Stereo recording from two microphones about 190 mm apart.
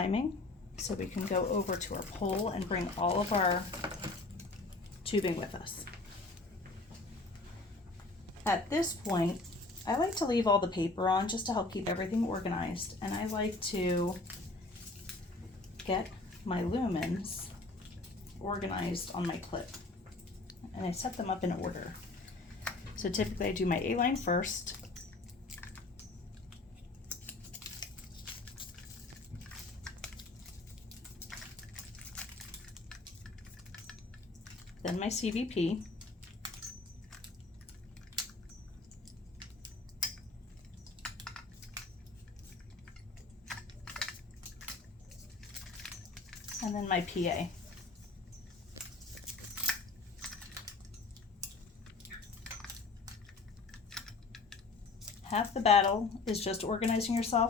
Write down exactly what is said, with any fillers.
timing so we can go over to our pole and bring all of our tubing with us. At this point, I like to leave all the paper on just to help keep everything organized, and I like to get my lumens organized on my clip, and I set them up in order. So typically I do my A-line first, then my C V P, and then my P A. Half the battle is just organizing yourself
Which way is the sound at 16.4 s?
30° left (ahead or behind).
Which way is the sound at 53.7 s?
5° left (ahead or behind).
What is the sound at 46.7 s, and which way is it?
Speech, 40° left (ahead or behind).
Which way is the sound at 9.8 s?
20° left (ahead or behind).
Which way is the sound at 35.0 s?
35° left (ahead or behind).